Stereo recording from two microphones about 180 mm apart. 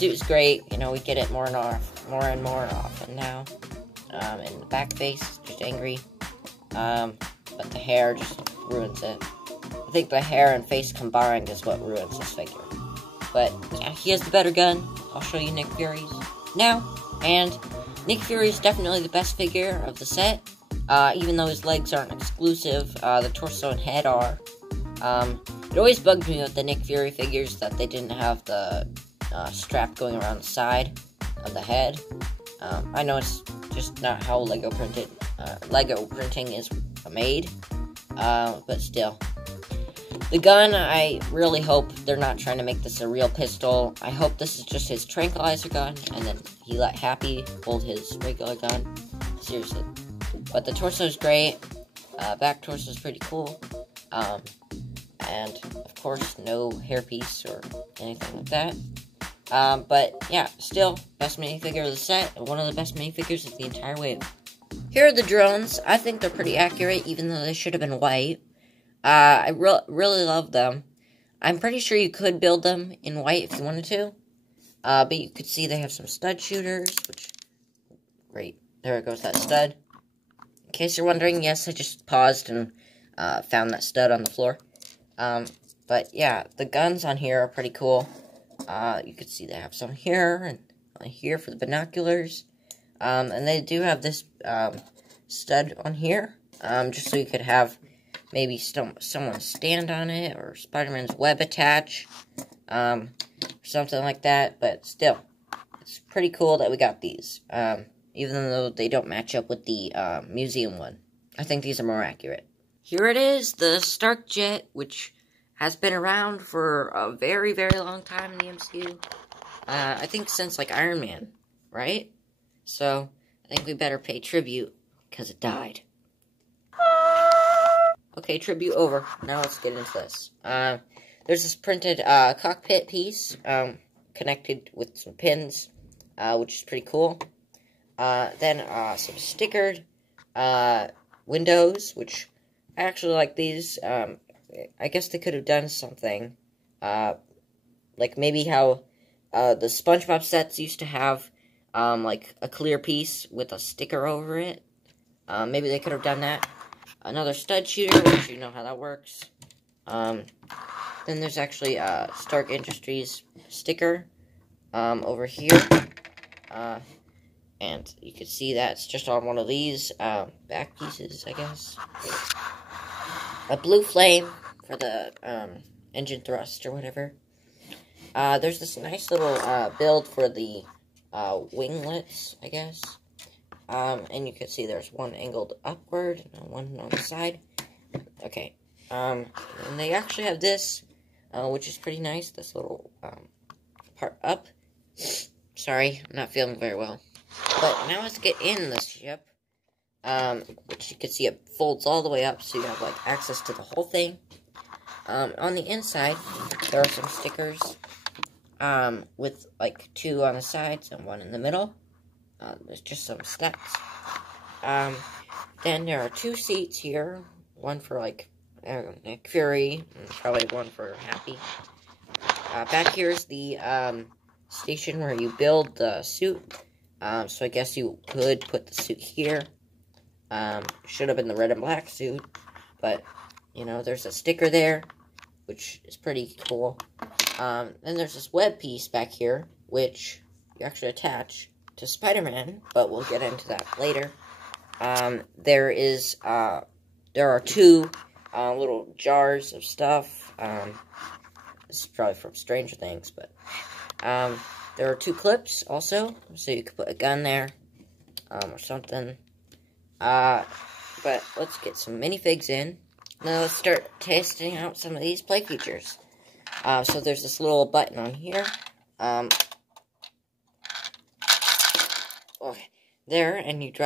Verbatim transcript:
Suit's great. You know, we get it more and more, more and more often now. Um, and the back face, just angry. Um, but the hair just ruins it. I think the hair and face combined is what ruins this figure. But, yeah, he has the better gun. I'll show you Nick Fury's now. And Nick Fury is definitely the best figure of the set. Uh, even though his legs aren't exclusive, uh, the torso and head are. Um, it always bugged me with the Nick Fury figures that they didn't have the uh, strap going around the side of the head. Um, I know it's just not how Lego printed, uh, Lego printing is made, uh, but still. The gun, I really hope they're not trying to make this a real pistol. I hope this is just his tranquilizer gun, and then he let Happy hold his regular gun. Seriously. But the torso is great. Uh, back torso is pretty cool. Um, and, of course, no hairpiece or anything like that. Um, but, yeah, still, best minifigure of the set, and one of the best minifigures of the entire wave. Here are the drones. I think they're pretty accurate, even though they should have been white. Uh, I re really love them. I'm pretty sure you could build them in white if you wanted to. Uh, but you could see they have some stud shooters, which, great. There goes that stud. In case you're wondering, yes, I just paused and uh, found that stud on the floor. Um, but yeah, the guns on here are pretty cool. Uh, you can see they have some here and on here for the binoculars. Um, and they do have this um, stud on here, um, just so you could have maybe some someone stand on it, or Spider-Man's web attach, um, or something like that. But still, it's pretty cool that we got these, um, even though they don't match up with the uh, museum one. I think these are more accurate. Here it is, the Stark Jet, which has been around for a very, very long time in the M C U. Uh, I think since, like, Iron Man, right? So, I think we better pay tribute, because it died. Okay, tribute over. Now let's get into this. Uh, there's this printed uh, cockpit piece um, connected with some pins, uh, which is pretty cool. Uh, then uh, some stickered uh, windows, which I actually like these. Um, I guess they could have done something, uh, like maybe how uh, the SpongeBob sets used to have um, like a clear piece with a sticker over it. Uh, maybe they could have done that. Another stud shooter, which you know how that works. Um, then there's actually a Stark Industries sticker um, over here. Uh, and you can see that's just on one of these uh, back pieces, I guess. A blue flame for the um, engine thrust or whatever. Uh, there's this nice little uh, build for the uh, winglets, I guess. Um, and you can see there's one angled upward and one on the side. Okay. Um, and they actually have this, uh, which is pretty nice. This little, um, part up. Sorry, I'm not feeling very well. But now let's get in the ship. Um, which you can see it folds all the way up, so you have, like, access to the whole thing. Um, on the inside, there are some stickers, um, with, like, two on the sides and one in the middle. Uh, there's just some stats. Um, then there are two seats here. One for, like, uh, Nick Fury, and probably one for Happy. Uh, back here is the, um, station where you build the suit. Um, so I guess you could put the suit here. Um, should have been the red and black suit. But, you know, there's a sticker there, which is pretty cool. Um, then there's this web piece back here, which you actually attach to Spider-Man, but we'll get into that later. Um, there is, uh, there are two, uh, little jars of stuff. Um, this is probably from Stranger Things, but, um, there are two clips, also, so you could put a gun there, um, or something. Uh, but let's get some minifigs in. Now let's start testing out some of these play features. Uh, so there's this little button on here. Um, there, and you drop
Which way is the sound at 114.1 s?
Centre (ahead or behind).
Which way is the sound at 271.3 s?
Centre (ahead or behind).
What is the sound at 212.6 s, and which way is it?
Speech, 40° left (ahead or behind).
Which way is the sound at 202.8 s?
20° left (ahead or behind).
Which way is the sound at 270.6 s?
Centre (ahead or behind).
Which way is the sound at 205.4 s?
20° left (ahead or behind).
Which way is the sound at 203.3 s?
Centre (ahead or behind).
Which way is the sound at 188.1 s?
10° left (ahead or behind).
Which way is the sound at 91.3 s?
Centre (ahead or behind).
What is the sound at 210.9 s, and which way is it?
Speech, 35° left (ahead or behind).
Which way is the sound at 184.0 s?
5° left (ahead or behind).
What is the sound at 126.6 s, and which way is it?
Music, centre (ahead or behind).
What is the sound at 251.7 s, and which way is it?
Speech, 15° right (ahead or behind).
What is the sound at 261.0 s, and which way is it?
Speech, centre (ahead or behind).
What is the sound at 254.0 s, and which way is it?
Speech, centre (ahead or behind).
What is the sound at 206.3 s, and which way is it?
Speech, centre (ahead or behind).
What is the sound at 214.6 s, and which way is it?
Speech, 5° left (ahead or behind).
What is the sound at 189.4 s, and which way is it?
Speech, centre (ahead or behind).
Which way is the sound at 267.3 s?
5° left (ahead or behind).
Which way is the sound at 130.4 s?
5° left (ahead or behind).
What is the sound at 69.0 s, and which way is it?
Speech, centre (ahead or behind).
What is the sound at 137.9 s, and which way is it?
Speech, 10° left (ahead or behind).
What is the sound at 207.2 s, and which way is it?
Speech, 30° left (ahead or behind).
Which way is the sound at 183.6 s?
15° left (ahead or behind).